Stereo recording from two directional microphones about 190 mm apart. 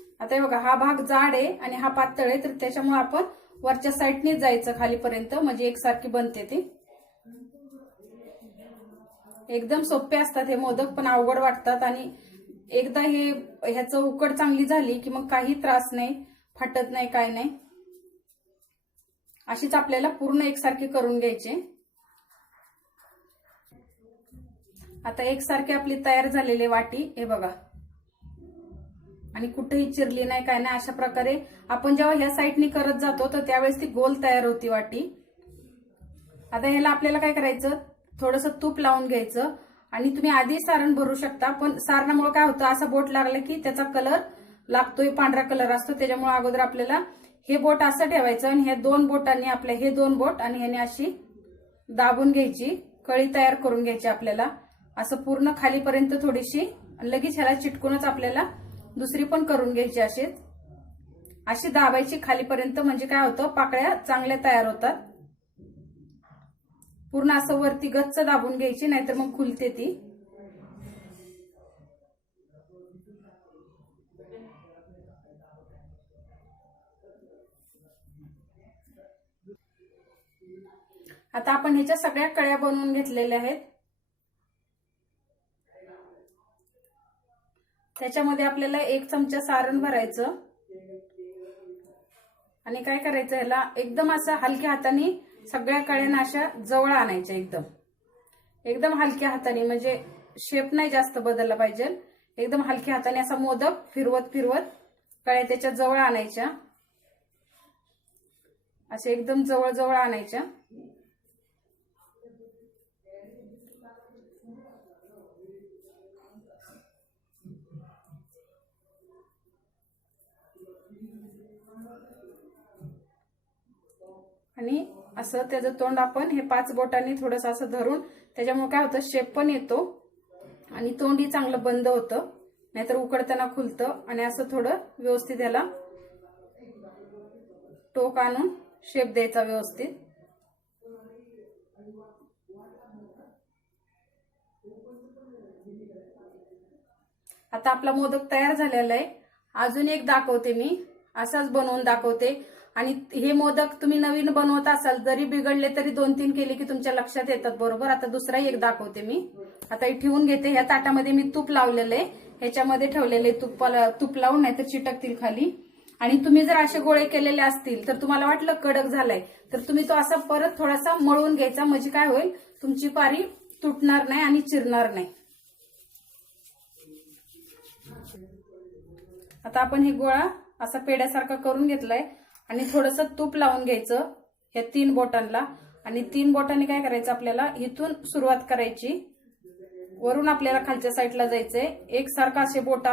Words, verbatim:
आता हे बघा, हा भाग जाड आहे आणि हा पातळ आहे, तर त्याच्यामुळे आपण वरच्या साईडने जायचं खालीपर्यंत, म्हणजे एकसारखी बनते ती. एकदम सोपे असतात हे मोदक, पण अवघड वाटतात. आणि एकदा हे ह्याचं उकड चांगली झाली की मग काही त्रास नाही, फाटत नाही, काय नाही. अशीच आपल्याला पूर्ण एकसारखी करून घ्यायचे. आता एकसारखी आपली तयार झालेली वाटी हे बघा, आणि कुठेही चिरली नाही, काय नाही. अशा प्रकारे आपण जेव्हा ह्या साईडनी करत जातो तर त्यावेळेस ती गोल तयार होती वाटी. आता ह्याला आपल्याला काय करायचं, थोडंसं तूप लावून घ्यायचं आणि तुम्ही आधी सारण भरू शकता, पण सारणामुळे काय होतं, असा बोट लागला की त्याचा कलर लागतोय, पांढरा कलर असतो. त्याच्यामुळे अगोदर आपल्याला हे बोट असं ठेवायचं आणि ह्या दोन बोटांनी आपल्या हे दोन बोट आणि ह्याने अशी दाबून घ्यायची, कळी तयार करून घ्यायची आपल्याला, असं पूर्ण खालीपर्यंत थोडीशी. लगेच ह्याला चिटकूनच आपल्याला दुसरी पण करून घ्यायची. अशीच अशी दाबायची खालीपर्यंत, म्हणजे काय होतं, पाकळ्या चांगल्या तयार होतात. पूर्ण असं वरती गच्च दाबून घ्यायची, नाहीतर मग खुलते ती. आता आपण ह्याच्या सगळ्या कळ्या बनवून घेतलेल्या आहेत. त्याच्यामध्ये आपल्याला एक चमचा सारण भरायचं आणि काय करायचं, ह्याला एकदम असं हलक्या हाताने सगळ्या कळ्यांना अशा जवळ आणायच्या, एकदम एकदम हलक्या हाताने, म्हणजे शेप नाही जास्त बदलला पाहिजे. एकदम हलक्या हाताने असा मोदक फिरवत फिरवत कळ्या त्याच्या जवळ आणायच्या, असे एकदम जवळ जवळ आणायच्या. आणि असं त्याचं तोंड आपण हे पाच बोटांनी थोडंसं असं धरून, त्याच्यामुळे काय होतं, शेप पण येतो आणि तोंडही चांगलं बंद होतं, नाहीतर उकडताना खुलतं. आणि असं थोडं व्यवस्थित याला टोक आणून शेप द्यायचा व्यवस्थित. आता आपला मोदक तयार झालेला आहे. अजून एक दाखवते मी, असाच बनवून दाखवते. आणि हे मोदक तुम्ही नवीन बनवत असाल, जरी बिघडले तरी दोन तीन केले की तुमच्या लक्षात येतात बरोबर. आता दुसराही एक दाखवते मी. आता हे ठेवून घेते. ह्या ताटामध्ये मी तूप लावलेलं आहे, ह्याच्यामध्ये ठेवलेले तूप तूप लावून, नाहीतर चिटकतील खाली. आणि तुम्ही जर असे गोळे केलेले असतील तर तुम्हाला वाटलं कडक झालाय, तर तुम्ही तो असा परत थोडासा मळून घ्यायचा, म्हणजे काय होईल, तुमची पारी तुटणार नाही आणि चिरणार नाही. आता आपण हे गोळा असा पेड्यासारखा करून घेतलाय आणि थोडंसं तूप लावून घ्यायचं ह्या तीन बोटांना. आणि तीन बोटांनी काय करायचं, आपल्याला इथून सुरुवात करायची, वरून आपल्याला खालच्या साईडला जायचंय. एकसारखा असे बोट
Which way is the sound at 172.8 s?
15° right (ahead or behind).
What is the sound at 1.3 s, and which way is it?
A woman's voice, 15° right (ahead or behind).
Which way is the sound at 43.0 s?
10° right (ahead or behind).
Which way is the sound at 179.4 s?
10° right (ahead or behind).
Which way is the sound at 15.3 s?
15° right (ahead or behind).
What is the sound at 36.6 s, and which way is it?
A woman's voice, 10° right (ahead or behind).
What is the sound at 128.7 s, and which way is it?
A woman's voice, 10° right (ahead or behind).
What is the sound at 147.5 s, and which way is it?
A woman's voice, 10° right (ahead or behind).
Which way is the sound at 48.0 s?
10° right (ahead or behind).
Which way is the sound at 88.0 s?
15° right (ahead or behind).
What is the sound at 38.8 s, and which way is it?
A woman's voice, 10° right (ahead or behind).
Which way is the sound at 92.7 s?
15° right (ahead or behind).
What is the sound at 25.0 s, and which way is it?
A woman's voice, 10° right (ahead or behind).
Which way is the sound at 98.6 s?
15° right (ahead or behind).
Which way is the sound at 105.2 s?
15° right (ahead or behind).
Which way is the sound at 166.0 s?
10° right (ahead or behind).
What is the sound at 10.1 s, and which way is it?
A woman's voice, 20° right (ahead or behind).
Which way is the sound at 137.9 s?
10° right (ahead or behind).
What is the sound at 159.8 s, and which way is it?
A woman's voice, 15° right (ahead or behind).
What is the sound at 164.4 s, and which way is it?
A woman's voice, 10° right (ahead or behind).